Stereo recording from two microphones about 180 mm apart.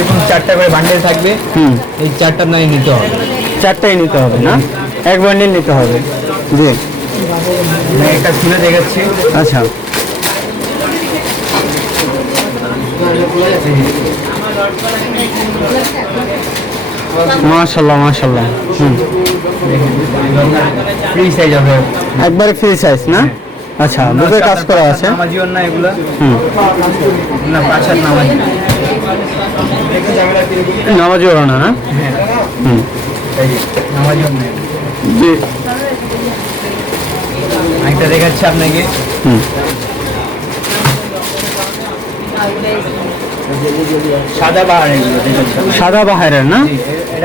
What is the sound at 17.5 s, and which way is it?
Speech, 5° left (ahead or behind).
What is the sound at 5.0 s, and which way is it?
Speech, 10° left (ahead or behind).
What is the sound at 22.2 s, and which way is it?
Speech, 20° left (ahead or behind).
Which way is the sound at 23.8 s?
15° left (ahead or behind).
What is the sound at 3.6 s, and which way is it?
Speech, 10° left (ahead or behind).